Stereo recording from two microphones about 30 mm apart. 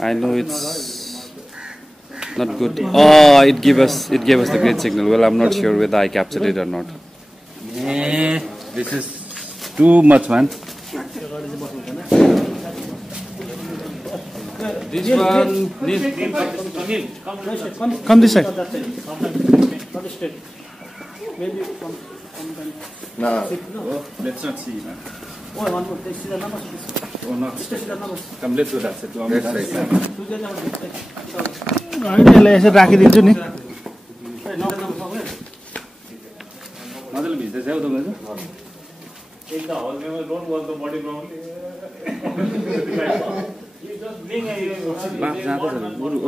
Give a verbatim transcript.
I know it's not good. Oh, it gave us it gave us the great signal. Well, I'm not sure whether I captured it or not. Yeah, this is too much, man. This one needs. Come this side. Maybe come, come no. Oh, let's not see, man. Oh, one more. This is the numbers. Oh, not. This is the numbers. Come, let's do that. Let's right. I will say Raki dinju ni. Madal bhi. This is how to do. In the house, we don't want the body brown. You just bring a.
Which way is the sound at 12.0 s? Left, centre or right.
Centre.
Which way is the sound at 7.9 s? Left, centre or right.
Right.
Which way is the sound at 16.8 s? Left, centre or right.
Centre.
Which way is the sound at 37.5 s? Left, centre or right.
Right.